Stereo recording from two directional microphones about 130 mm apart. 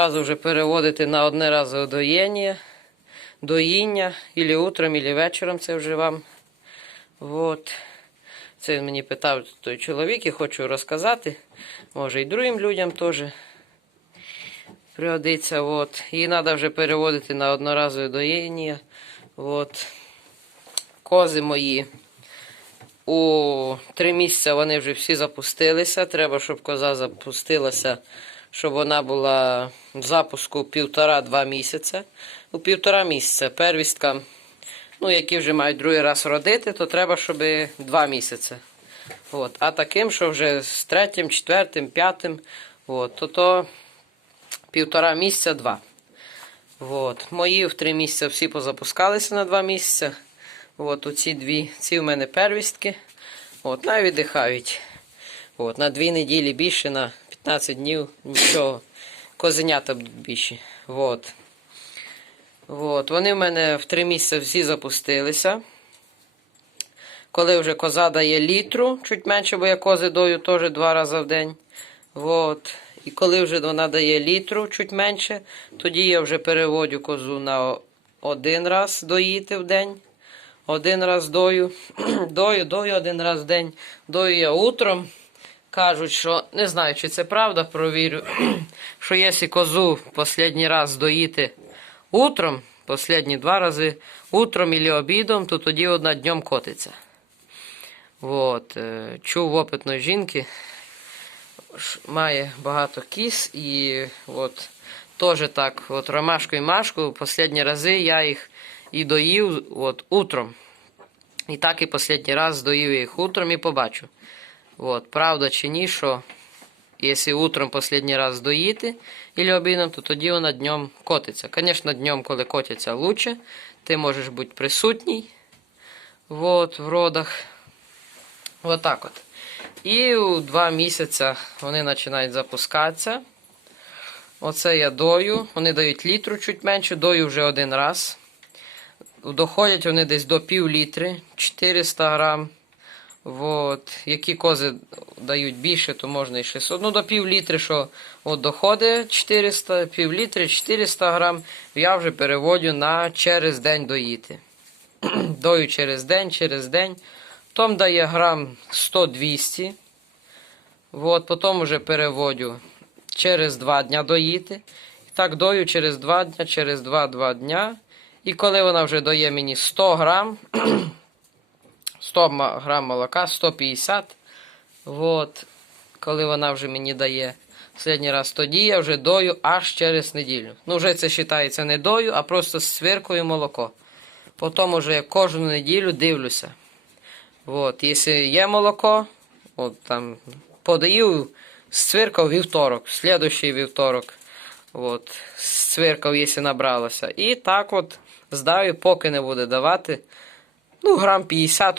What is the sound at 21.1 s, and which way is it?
Speech, 50° left (ahead or behind).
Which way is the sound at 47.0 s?
45° left (ahead or behind).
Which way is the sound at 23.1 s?
45° left (ahead or behind).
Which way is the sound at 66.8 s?
40° left (ahead or behind).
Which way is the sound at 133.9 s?
20° left (ahead or behind).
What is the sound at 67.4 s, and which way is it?
A man's voice, 40° left (ahead or behind).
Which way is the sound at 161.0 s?
30° left (ahead or behind).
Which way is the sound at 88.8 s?
20° left (ahead or behind).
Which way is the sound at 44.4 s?
35° left (ahead or behind).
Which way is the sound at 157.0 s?
30° left (ahead or behind).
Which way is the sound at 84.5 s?
50° left (ahead or behind).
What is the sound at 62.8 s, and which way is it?
Speech, 35° left (ahead or behind).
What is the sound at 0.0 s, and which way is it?
Speech, 45° left (ahead or behind).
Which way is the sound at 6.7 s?
45° left (ahead or behind).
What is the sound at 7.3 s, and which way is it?
Speech, 40° left (ahead or behind).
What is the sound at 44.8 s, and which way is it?
Speech, 35° left (ahead or behind).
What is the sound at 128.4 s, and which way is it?
Speech, 20° left (ahead or behind).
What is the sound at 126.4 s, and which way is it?
Speech, 35° left (ahead or behind).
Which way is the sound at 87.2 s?
10° left (ahead or behind).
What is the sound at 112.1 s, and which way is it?
Speech, 20° left (ahead or behind).